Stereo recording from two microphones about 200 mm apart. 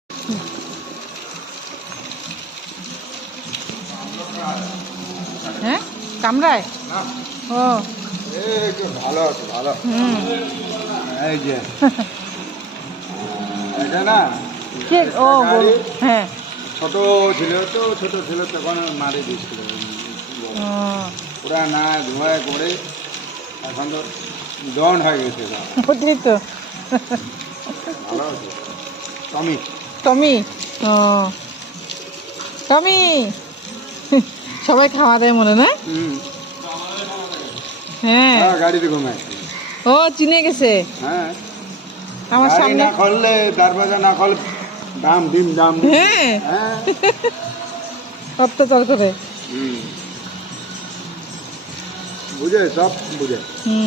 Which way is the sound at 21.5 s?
40° left (ahead or behind).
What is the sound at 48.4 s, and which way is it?
Speech, 25° left (ahead or behind).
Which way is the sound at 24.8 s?
45° left (ahead or behind).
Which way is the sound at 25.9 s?
20° left (ahead or behind).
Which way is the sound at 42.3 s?
25° left (ahead or behind).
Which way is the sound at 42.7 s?
40° left (ahead or behind).